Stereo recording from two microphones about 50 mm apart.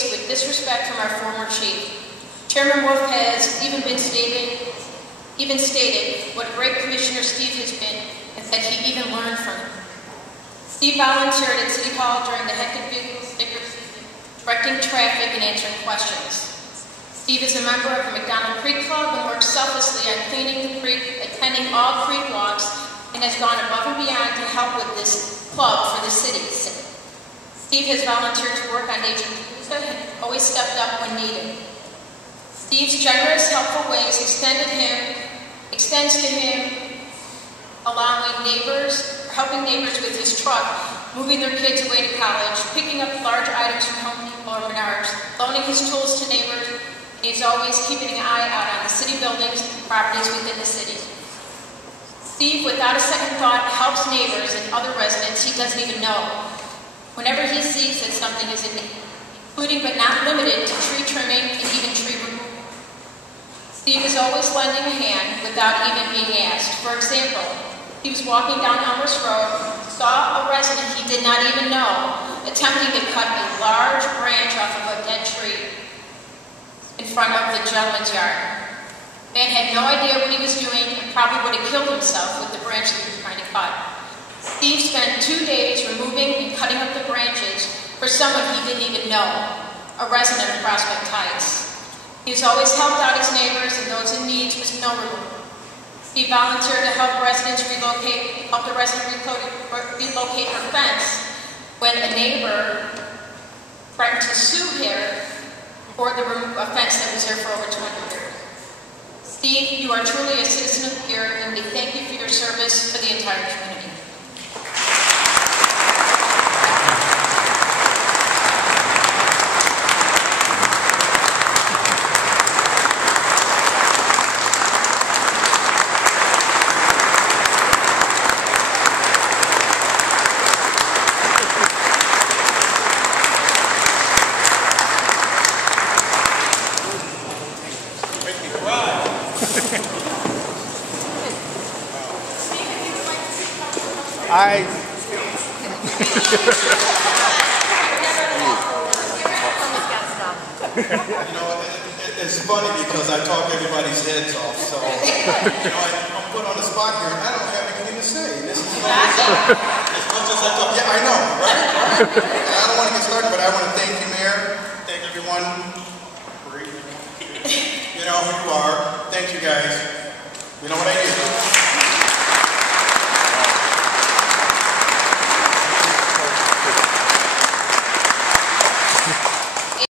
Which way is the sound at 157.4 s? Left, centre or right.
Left.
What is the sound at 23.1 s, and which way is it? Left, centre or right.
A woman's voice, left.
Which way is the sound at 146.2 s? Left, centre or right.
Centre.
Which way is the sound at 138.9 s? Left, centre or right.
Centre.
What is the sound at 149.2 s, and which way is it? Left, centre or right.
Basketball bounce, centre.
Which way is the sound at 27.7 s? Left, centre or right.
Left.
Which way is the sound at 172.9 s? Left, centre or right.
Centre.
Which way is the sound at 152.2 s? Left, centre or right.
Left.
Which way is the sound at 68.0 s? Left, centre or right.
Left.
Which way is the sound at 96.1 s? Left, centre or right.
Left.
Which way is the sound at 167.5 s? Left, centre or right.
Left.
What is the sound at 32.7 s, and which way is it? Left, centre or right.
A woman's voice, left.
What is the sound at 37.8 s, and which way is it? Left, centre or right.
A woman's voice, left.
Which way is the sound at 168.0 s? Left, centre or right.
Left.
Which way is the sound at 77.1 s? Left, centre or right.
Left.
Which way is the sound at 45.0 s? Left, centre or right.
Left.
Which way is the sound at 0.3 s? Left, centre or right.
Left.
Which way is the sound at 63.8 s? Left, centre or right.
Left.